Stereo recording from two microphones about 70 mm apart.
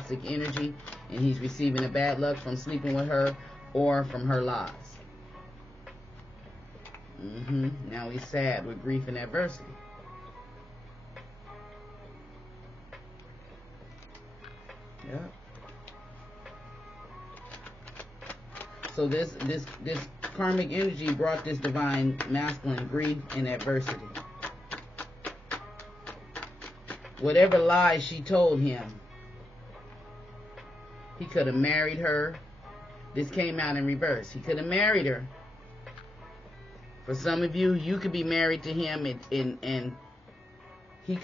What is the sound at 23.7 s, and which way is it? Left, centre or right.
Speech, centre.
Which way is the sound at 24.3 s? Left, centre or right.
Left.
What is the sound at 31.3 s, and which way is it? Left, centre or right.
Speech, centre.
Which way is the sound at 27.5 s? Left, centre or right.
Centre.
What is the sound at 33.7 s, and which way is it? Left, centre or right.
Speech, centre.